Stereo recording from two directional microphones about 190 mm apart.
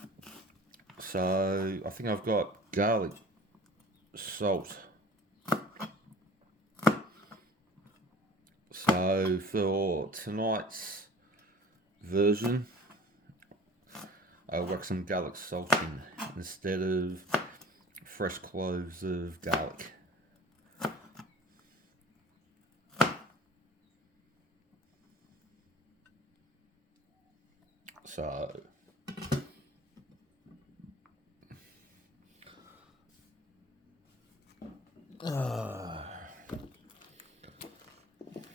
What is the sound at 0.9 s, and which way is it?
Speech, 50° right (ahead or behind).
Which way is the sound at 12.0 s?
50° right (ahead or behind).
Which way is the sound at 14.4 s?
50° right (ahead or behind).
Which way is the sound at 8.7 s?
50° right (ahead or behind).